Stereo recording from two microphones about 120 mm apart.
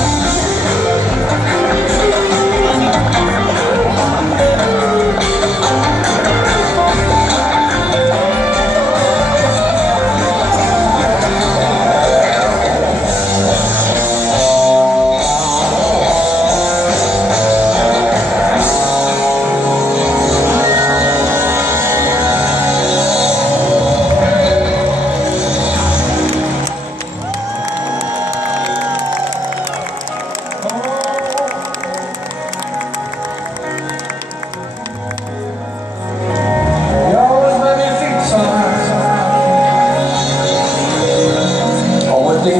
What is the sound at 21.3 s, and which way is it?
Music, 20° right (ahead or behind).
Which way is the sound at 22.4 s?
10° right (ahead or behind).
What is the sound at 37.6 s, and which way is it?
Music, 10° right (ahead or behind).